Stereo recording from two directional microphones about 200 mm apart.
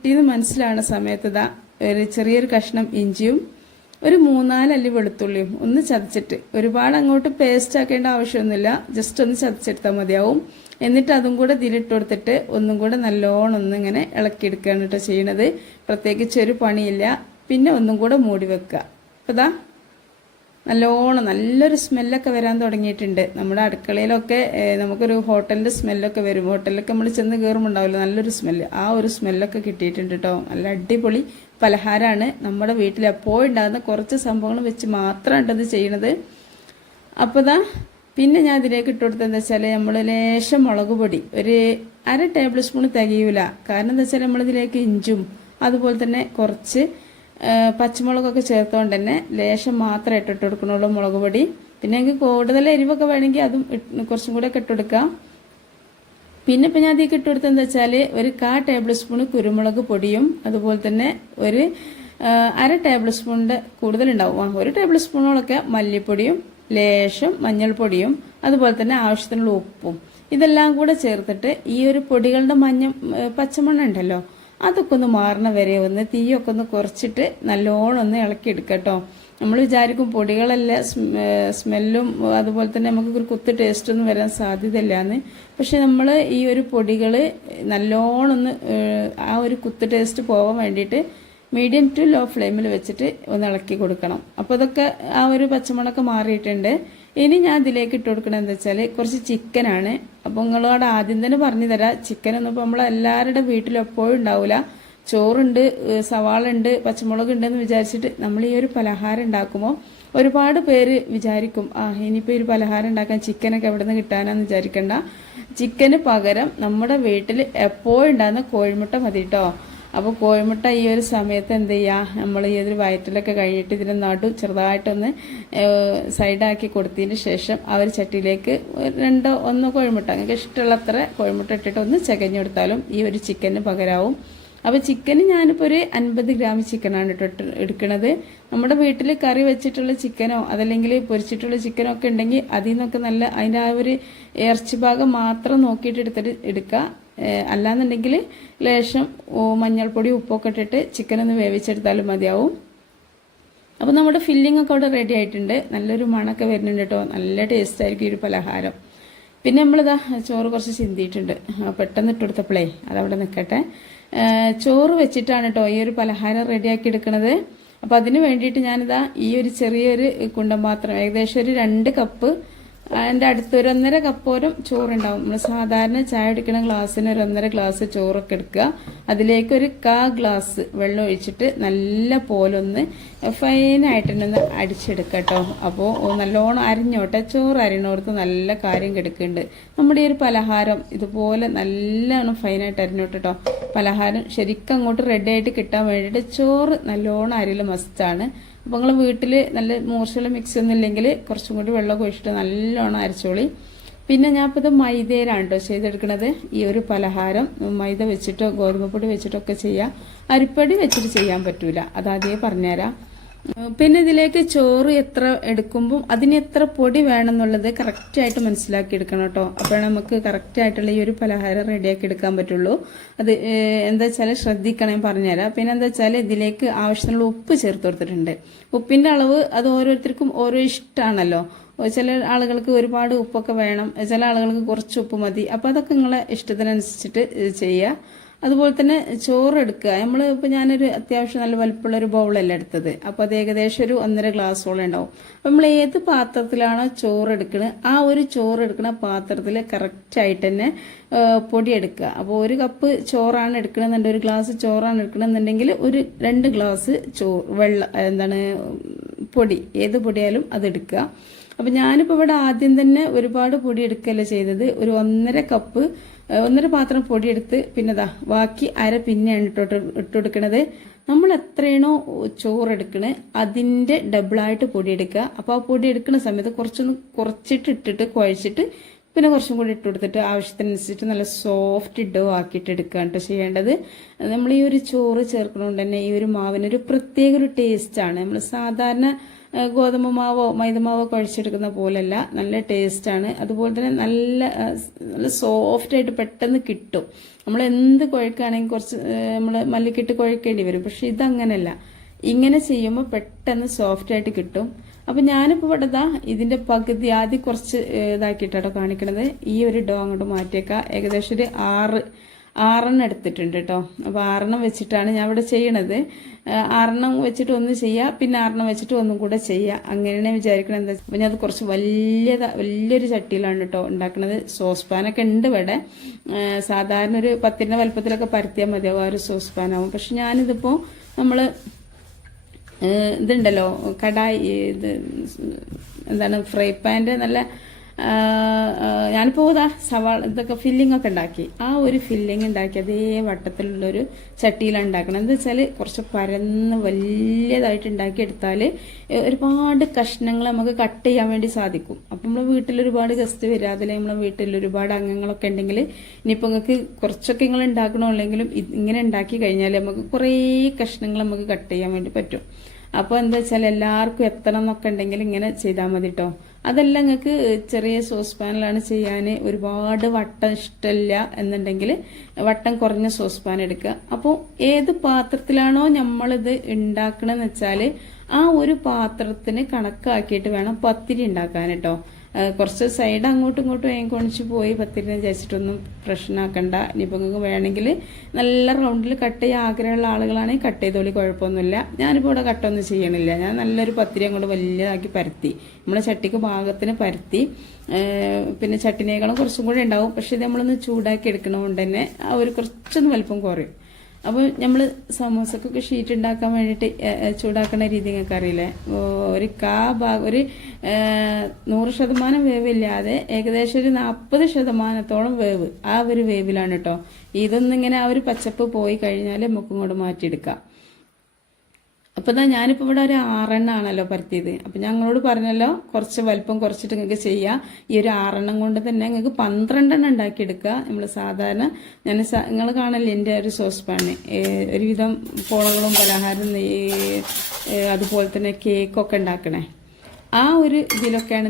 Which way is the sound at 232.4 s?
35° left (ahead or behind).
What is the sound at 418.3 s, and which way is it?
A woman's voice, 35° left (ahead or behind).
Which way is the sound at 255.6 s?
35° left (ahead or behind).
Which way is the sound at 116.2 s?
35° left (ahead or behind).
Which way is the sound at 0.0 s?
45° left (ahead or behind).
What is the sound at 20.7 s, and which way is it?
Speech, 40° left (ahead or behind).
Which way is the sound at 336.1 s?
35° left (ahead or behind).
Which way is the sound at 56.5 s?
30° left (ahead or behind).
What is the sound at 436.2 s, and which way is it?
A woman's voice, 35° left (ahead or behind).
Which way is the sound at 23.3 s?
40° left (ahead or behind).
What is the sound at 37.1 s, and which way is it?
Speech, 40° left (ahead or behind).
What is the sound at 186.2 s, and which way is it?
A woman's voice, 30° left (ahead or behind).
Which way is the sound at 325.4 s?
35° left (ahead or behind).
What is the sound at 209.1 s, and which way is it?
Speech, 30° left (ahead or behind).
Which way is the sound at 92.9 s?
30° left (ahead or behind).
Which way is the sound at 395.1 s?
35° left (ahead or behind).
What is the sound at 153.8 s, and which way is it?
A woman's voice, 30° left (ahead or behind).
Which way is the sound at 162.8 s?
35° left (ahead or behind).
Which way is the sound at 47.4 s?
40° left (ahead or behind).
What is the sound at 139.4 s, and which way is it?
A woman's voice, 30° left (ahead or behind).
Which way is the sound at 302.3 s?
35° left (ahead or behind).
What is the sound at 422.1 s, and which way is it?
A woman's voice, 30° left (ahead or behind).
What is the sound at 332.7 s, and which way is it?
Speech, 35° left (ahead or behind).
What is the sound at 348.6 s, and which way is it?
A woman's voice, 35° left (ahead or behind).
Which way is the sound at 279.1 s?
30° left (ahead or behind).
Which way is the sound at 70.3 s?
30° left (ahead or behind).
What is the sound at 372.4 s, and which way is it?
A woman's voice, 35° left (ahead or behind).